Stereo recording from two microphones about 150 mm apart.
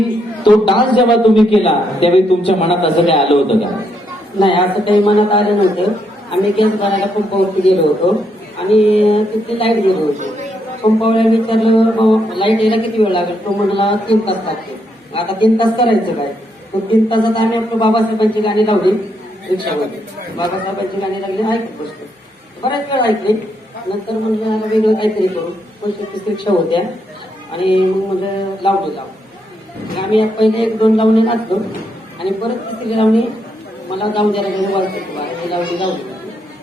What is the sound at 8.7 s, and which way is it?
A man's voice, 40° left (ahead or behind).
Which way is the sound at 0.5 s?
35° left (ahead or behind).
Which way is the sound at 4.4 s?
35° left (ahead or behind).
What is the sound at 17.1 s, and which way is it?
A man's voice, 30° left (ahead or behind).